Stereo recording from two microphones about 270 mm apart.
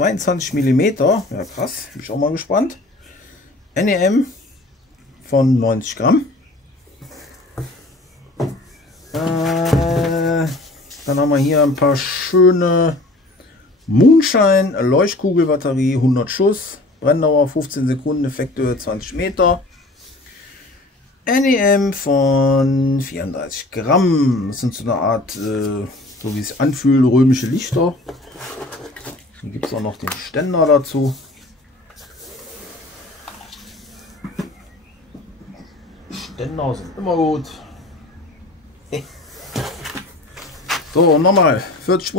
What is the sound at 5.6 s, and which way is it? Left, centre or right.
Speech, left.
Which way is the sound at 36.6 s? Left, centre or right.
Centre.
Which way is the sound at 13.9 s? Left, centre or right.
Left.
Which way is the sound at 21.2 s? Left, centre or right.
Left.